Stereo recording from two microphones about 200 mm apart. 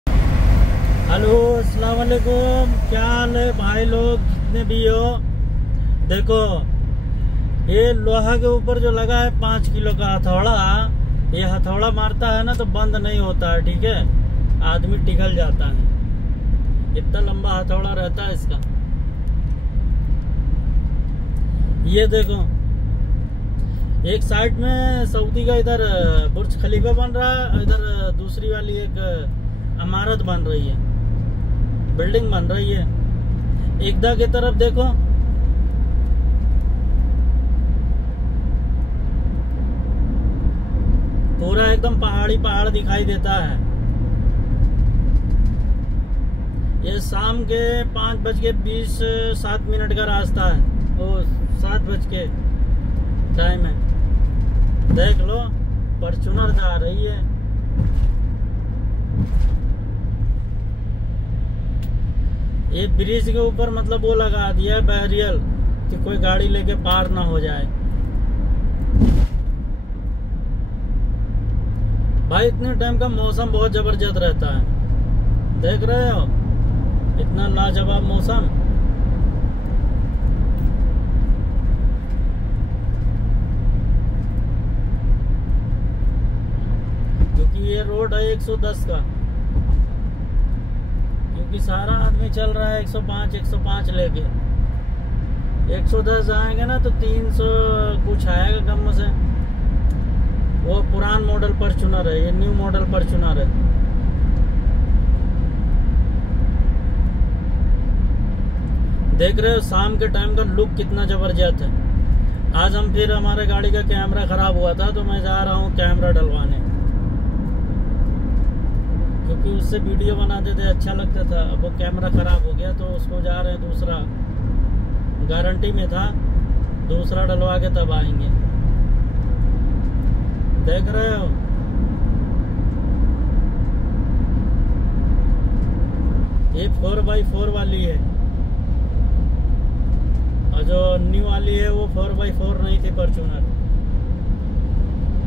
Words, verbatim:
Hello अस्सलाम वालेकुम, क्या हाल है भाई लोग जितने भी हो। देखो ये लोहा के ऊपर जो लगा है पाँच किलो का हथौड़ा, ये हथौड़ा मारता है ना तो बंद नहीं होता है, ठीक है, आदमी पिघल जाता है। इतना लंबा हथौड़ा रहता है इसका। ये देखो एक साइड में सऊदी का इधर बुर्ज खलीफा बन रहा है, इधर दूसरी वाली एक इमारत बन रही है, बिल्डिंग बन रही है। ईदगाह की तरफ देखो, पूरा एकदम पहाड़ी पहाड़ दिखाई देता है। ये शाम के पाँच बज के बीस सात मिनट का रास्ता है, वो सात बज के टाइम है। देख लो फॉर्च्यूनर जा रही है। ये ब्रिज के ऊपर मतलब वो लगा दिया है बैरियर कि कोई गाड़ी लेके पार ना हो जाए। भाई इतने टाइम का मौसम बहुत जबरदस्त रहता है, देख रहे हो इतना लाजवाब मौसम। क्योंकि ये रोड है एक सौ दस का, क्योंकि सारा आदमी चल रहा है एक सौ पाँच एक सौ पाँच लेके। एक सौ दस आएंगे ना तो तीन सौ कुछ आएगा कम से। वो पुरान मॉडल फॉर्च्यूनर है, ये न्यू मॉडल फॉर्च्यूनर है। देख रहे हो शाम के टाइम का लुक कितना जबरदस्त है। आज हम फिर हमारे गाड़ी का कैमरा खराब हुआ था तो मैं जा रहा हूँ कैमरा डलवाने, क्योंकि उससे वीडियो बनाते थे अच्छा लगता था। अब वो कैमरा खराब हो गया तो उसको जा रहे हैं दूसरा, गारंटी में था, दूसरा डलवा के तब आएंगे। देख रहे हो ये फोर बाई फोर वाली है, और जो न्यू वाली है वो फोर बाई फोर नहीं थी फॉर्च्यूनर।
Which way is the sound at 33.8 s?
25° left (ahead or behind).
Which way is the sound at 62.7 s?
25° left (ahead or behind).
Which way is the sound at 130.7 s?
25° left (ahead or behind).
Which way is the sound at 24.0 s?
25° left (ahead or behind).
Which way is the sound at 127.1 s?
25° left (ahead or behind).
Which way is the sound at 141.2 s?
25° left (ahead or behind).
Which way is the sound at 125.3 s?
25° left (ahead or behind).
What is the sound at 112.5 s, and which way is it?
Speech, 25° left (ahead or behind).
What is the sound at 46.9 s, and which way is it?
Speech, 20° left (ahead or behind).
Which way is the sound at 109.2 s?
20° left (ahead or behind).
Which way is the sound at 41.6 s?
20° left (ahead or behind).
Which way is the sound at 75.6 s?
20° left (ahead or behind).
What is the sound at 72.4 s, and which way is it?
Speech, 20° left (ahead or behind).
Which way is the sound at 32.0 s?
25° left (ahead or behind).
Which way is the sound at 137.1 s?
25° left (ahead or behind).